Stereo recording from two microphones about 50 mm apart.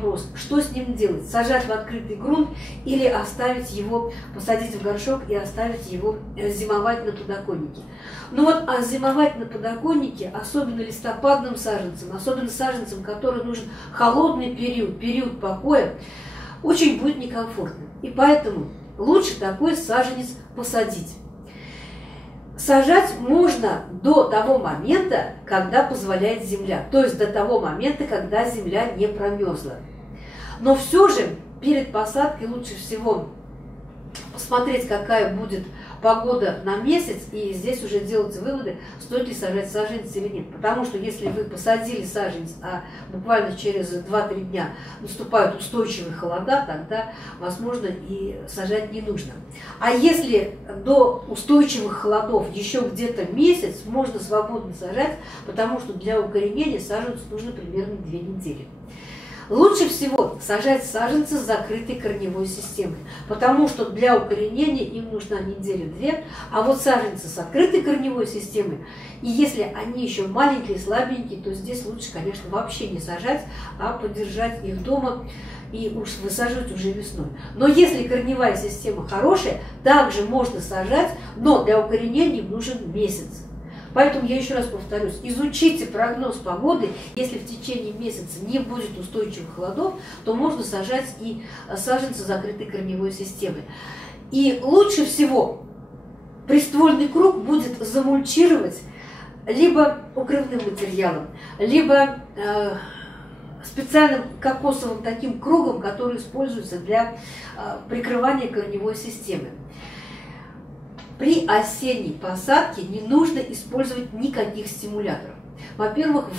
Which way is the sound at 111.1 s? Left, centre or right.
Centre.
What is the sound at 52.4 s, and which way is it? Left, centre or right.
A woman's voice, centre.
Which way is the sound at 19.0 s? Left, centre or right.
Centre.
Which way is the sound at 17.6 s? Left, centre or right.
Centre.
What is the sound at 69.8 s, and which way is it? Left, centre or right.
A woman's voice, centre.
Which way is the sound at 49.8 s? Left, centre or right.
Centre.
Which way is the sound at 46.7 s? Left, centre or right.
Centre.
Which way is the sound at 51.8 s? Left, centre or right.
Centre.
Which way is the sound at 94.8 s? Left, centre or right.
Centre.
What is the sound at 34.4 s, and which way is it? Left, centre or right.
A woman's voice, centre.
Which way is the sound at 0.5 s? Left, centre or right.
Centre.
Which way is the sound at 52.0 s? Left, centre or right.
Centre.